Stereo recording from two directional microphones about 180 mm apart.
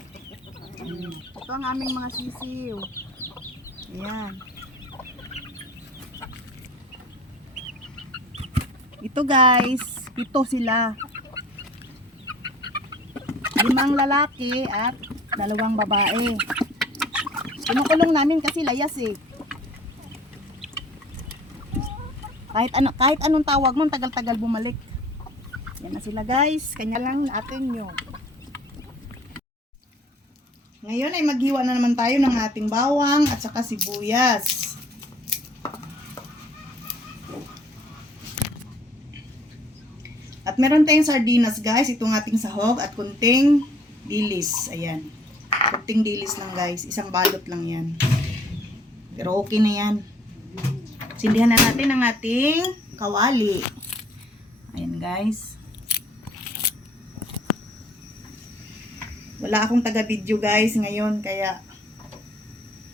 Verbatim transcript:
Ayan. Ito ang aming mga sisiw. Ayan. Ito guys, pito sila. Limang lalaki at dalawang babae. Kinukulong namin kasi layas eh. Kahit ano, kahit anong tawag mo, tagal-tagal bumalik. Yan na sila guys, kanya lang natin nyo. Ngayon ay maghiwa na naman tayo ng ating bawang at saka sibuyas. At meron tayong sardinas guys, itong ating sahog at kunting dilis. Ayan. Kunting dilis lang guys, isang balot lang yan. Pero okay na yan. Sindihan na natin ang ating kawali. Ayan guys. Wala akong taga-video guys ngayon, kaya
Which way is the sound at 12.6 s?
20° right (ahead or behind).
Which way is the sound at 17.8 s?
20° right (ahead or behind).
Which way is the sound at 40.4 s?
20° right (ahead or behind).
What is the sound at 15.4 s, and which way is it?
Speech, 40° right (ahead or behind).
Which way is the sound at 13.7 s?
20° right (ahead or behind).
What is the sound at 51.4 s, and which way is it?
Speech, 10° right (ahead or behind).